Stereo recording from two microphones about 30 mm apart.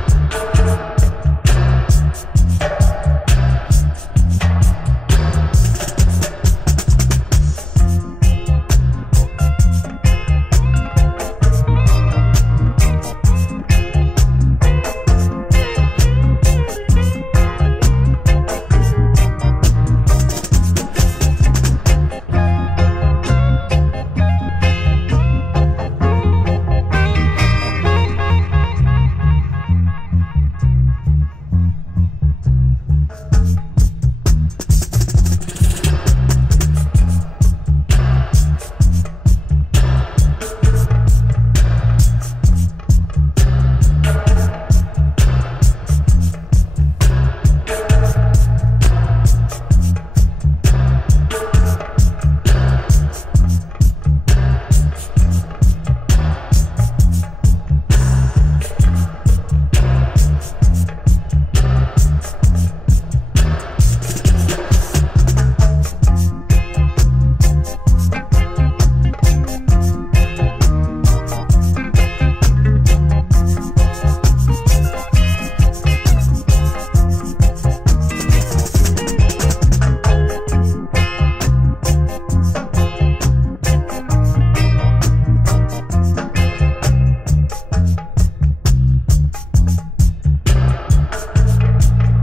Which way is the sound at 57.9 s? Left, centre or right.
Left.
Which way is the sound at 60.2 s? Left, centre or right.
Centre.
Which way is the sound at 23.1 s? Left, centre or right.
Left.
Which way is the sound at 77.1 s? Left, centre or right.
Left.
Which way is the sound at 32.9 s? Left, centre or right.
Left.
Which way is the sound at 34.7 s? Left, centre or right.
Centre.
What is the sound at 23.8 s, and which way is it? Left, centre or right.
Music, left.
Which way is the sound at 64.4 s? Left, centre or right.
Left.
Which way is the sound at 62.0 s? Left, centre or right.
Centre.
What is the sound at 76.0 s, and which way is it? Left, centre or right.
Music, centre.